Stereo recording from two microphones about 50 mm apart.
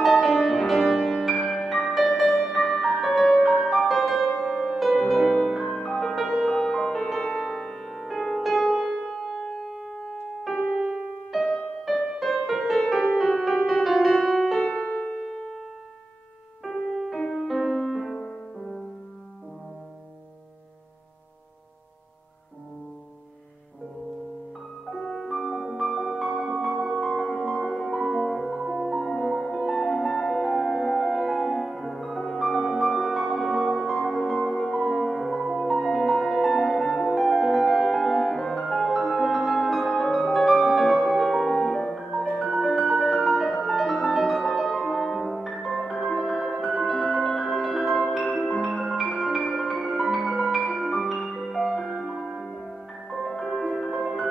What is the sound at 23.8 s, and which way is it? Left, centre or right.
Music, centre.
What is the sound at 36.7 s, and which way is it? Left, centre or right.
Music, centre.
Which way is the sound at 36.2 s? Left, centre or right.
Centre.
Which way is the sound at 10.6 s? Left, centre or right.
Centre.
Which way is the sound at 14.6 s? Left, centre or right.
Centre.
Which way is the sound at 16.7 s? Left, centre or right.
Centre.